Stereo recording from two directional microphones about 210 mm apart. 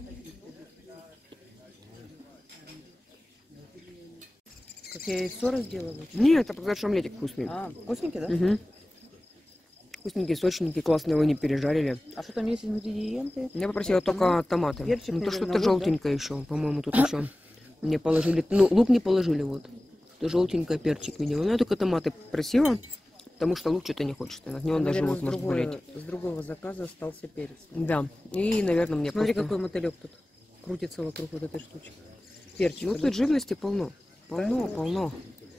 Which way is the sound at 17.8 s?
5° right (ahead or behind).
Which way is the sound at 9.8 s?
Centre (ahead or behind).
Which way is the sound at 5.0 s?
Centre (ahead or behind).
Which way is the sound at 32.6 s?
5° left (ahead or behind).